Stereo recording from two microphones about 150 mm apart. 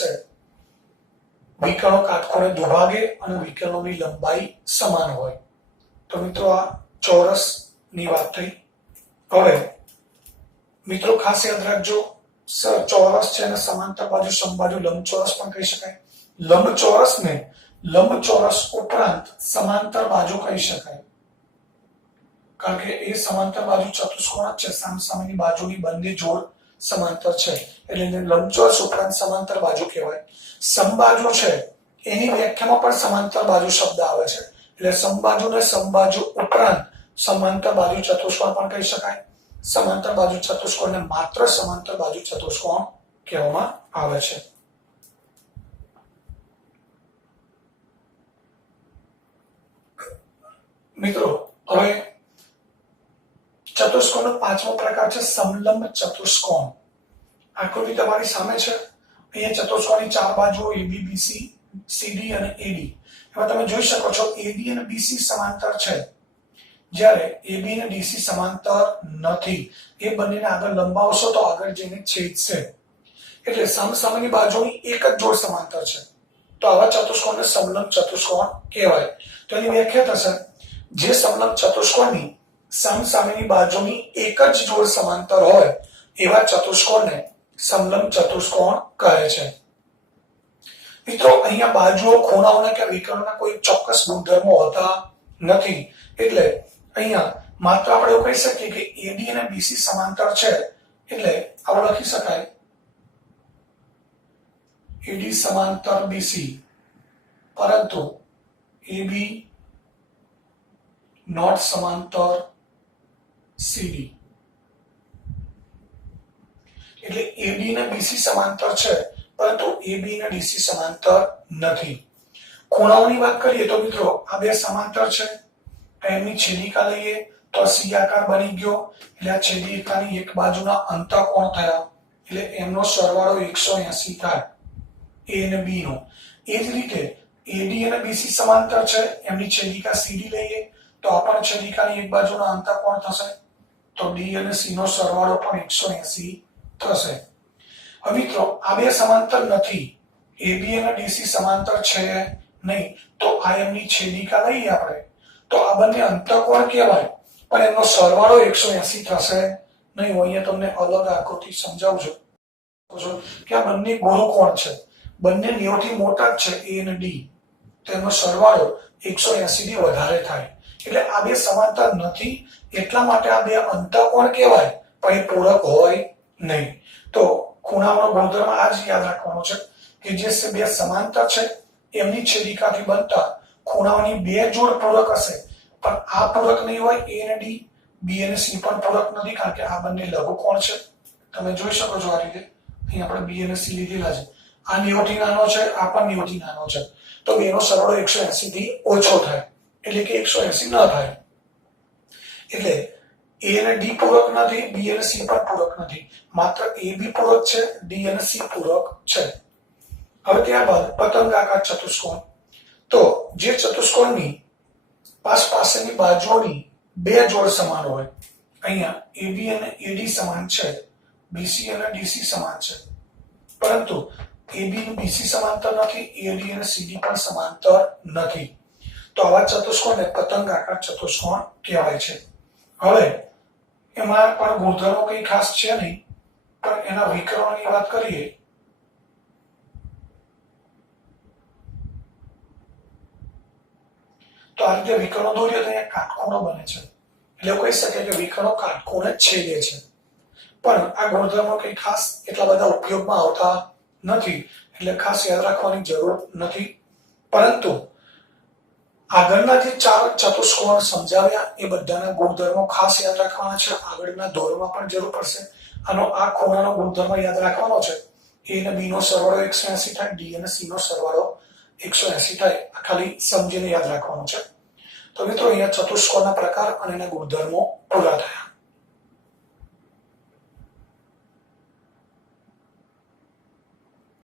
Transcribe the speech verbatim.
વિકર્ણો કાટખૂણે દુભાગે અને વિકર્ણોની લંબાઈ સમાન હોય. તો મિત્રો આ ચોરસ ની વાત થઈ. હવે મિત્રો ખાસ યાદ રાખજો, ચોરસ છે અને સમાંતર બાજુ સમબાજુ લંબચોરસ પણ કહી શકાય. લંબચોરસ ને લંબચોરસ ઉપરાંત સમાંતર બાજુ કહી શકાય, કારણ કે એ સમાંતર બાજુ ચતુષ્કોણ છે, સામસામેની બાજુની બંને જોડ સમાંતર છે એટલે એને લંબચોરસ ઉપરાંત સમાંતર બાજુ કહેવાય. સમબાજુ છે એની વ્યાખ્યામાં પણ સમાંતર બાજુ શબ્દ આવે છે એટલે સમબાજુ ને સમબાજુ ઉપરાંત સમાંતર બાજુ ચતુષ્કોણ પણ કહી શકાય. સમાંતર બાજુ ચતુષ્કોણને માત્ર સમાંતર બાજુ ચતુષ્કોણ કહેવામાં આવે છે. મિત્રો હવે ચતુષ્કોણનો પાંચમો પ્રકાર છે સમલંબ ચતુષ્કોણ. આકૃતિ તમારી સામે છે. અહીંયા ચતુષ્કોણની ચાર બાજુઓ એબી, બીસી, સીડી અને એડી. એમાં તમે જોઈ શકો છો એડી અને બીસી સમાંતર છે, જ્યારે એબી અને ડીસી સમાંતર નથી. એ બંનેને આગળ લંબાવશો તો આગળ જઈને છેદશે, એટલે સામસામેની બાજુની એક જ જોડ સમાંતર છે. તો આવા ચતુષ્કોણને સમલંબ ચતુષ્કોણ કહેવાય. તો એની વ્યાખ્યા થશે, જે સમલંબ ચતુષ્કોણની સામસામેની બાજુની એક જ જોડ સમાંતર હોય એવા ચતુષ્કોણને સમલંબ ચતુષ્કોણ કહે છે. મિત્રો અહીંયા બાજુઓ, ખૂણાઓના કે વિકર્ણોના કોઈ ચોક્કસ ગુણધર્મો હોતા નથી, એટલે અહીંયા માત્ર આપણે એવું કહી શકીએ કે એડી અને બીસી સમાંતર છે, એટલે આવું લખી શકાય એડી સમાંતર બીસી, પરંતુ એબી નોટ સમાંતર સીડી. એટલે એબી અને બીસી સમાંતર છે પરંતુ એબી અને ડીસી સમાંતર નથી. ખૂણાઓની વાત કરીએ તો મિત્રો આ બે સમાંતર છે. એમની છેદિકા લઈએ તો સી આકાર બની ગયો, એટલે આ છેદિકાની એક બાજુના અંતઃકોણ થયા, એટલે એમનો સરવાળો એકસો એંસી થાય એ અને બી નો. એ જ રીતે એડી અને બીસી સમાંતર છે, એમની છેદિકા સીડી લઈએ તો આ પણ છેદિકાની એક બાજુના અંતઃકોણ થશે, તો ડી અને સી નો સરવાળો પણ એકસો એંસી થશે. હવે મિત્રો આ બે સમાંતર નથી, એબી અને ડીસી સમાંતર છે નહીં, તો આ એમની છેદિકા લઈએ આપણે તો આ બંને અંતઃકોણ કહેવાય, પણ એમનો સરવાળો એકસો એંસી થશે નહીં. હું અહીંયા તમને અલગ આકૃતિ સમજાવું છું કે આ બંને ગુરુકોણ છે, બંને નેવું થી મોટા જ છે એ અને ડી, તો એમનો સરવાળો એકસો એંસી થી વધારે થાય. એટલે આ બે સમાંતર નથી, એટલા માટે આ બે અંતઃકોણ કહેવાય, પણ એ પૂરક હોય નહીં. તો ખૂણાઓનો ગુણધર્મ આ જ યાદ રાખવાનો છે કે જે બે સમાંતર છે એમની છેદિકાથી બનતા ખૂણાઓની બે જોડ પૂરક હશે, પણ આ પૂરક નહીં હોય એ અને ડી, બી અને સી પણ પૂરક નથી, કારણ કે આ બંને લઘુકોણ છે. તમે જોઈ શકો છો આ રીતે અહીં આપણે બી અને સી લીધેલા છે. આ નેવું થી નાનો છે, આ પણ નેવું થી નાનો છે, તો બેનો સરવાળો એકસો એંસી થી ઓછો થાય, એટલે કે એકસો એંસી ન થાય. એટલે એ અને ડી પૂરક નથી, બી અને સી પણ પૂરક નથી, માત્ર એ બી પૂરક છે, ડી અને સી પૂરક છે. હવે ત્યારબાદ પતંગાકાર ચતુષ્કોણ. તો જે ચતુષ્કોણની પાસ પાસેની બાજુઓની બે જોડ સમાન હોય, અહીંયા એબી અને એડી સમાન છે, બીસી અને ડીસી સમાન છે, પરંતુ એબી અને બીસી સમાંતર નથી, એડી અને સીડી પણ સમાંતર નથી. તો આવા ચતુષ્કોણને પતંગાકાર ચતુષ્કોણ કહેવાય છે. હવે એમાં પણ ગુણધર્મો કઈ ખાસ છે નહીં, પણ એના વિકર્ણોની વાત કરીએ તો આ રીતે વિકર્ણો દોરીએ તો અહીંયા કાટખૂણો બને છે, એટલે કહી શકાય કે વિકર્ણો કાટખૂણે છેદે છે. પણ આ ગુણધર્મો કઈ ખાસ એટલા બધા ઉપયોગમાં આવતા નથી, એટલે ખાસ યાદ રાખવાની જરૂર નથી. પરંતુ આગળના જે ચાર ચતુષ્કોણ સમજાવ્યા એ બધાના ગુણધર્મો ખાસ યાદ રાખવાના છે, આગળના દોરમાં પણ જરૂર પડશે. આનો આ ખૂણાનો ગુણધર્મ યાદ રાખવાનો છે, એ અને બી નો સરવાળો એકસો એંસી થાય, ડી અને સી નો સરવાળો એકસો એંસી થાય. આ ખાલી સમજીને યાદ રાખવાનું છે. તો મિત્રો અહીંયા ચતુષ્કોણના પ્રકાર અને એના ગુણધર્મો પૂરા થયા.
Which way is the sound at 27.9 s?
25° right (ahead or behind).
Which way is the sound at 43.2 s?
15° right (ahead or behind).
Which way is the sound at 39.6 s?
20° right (ahead or behind).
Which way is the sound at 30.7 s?
20° right (ahead or behind).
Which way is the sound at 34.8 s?
15° right (ahead or behind).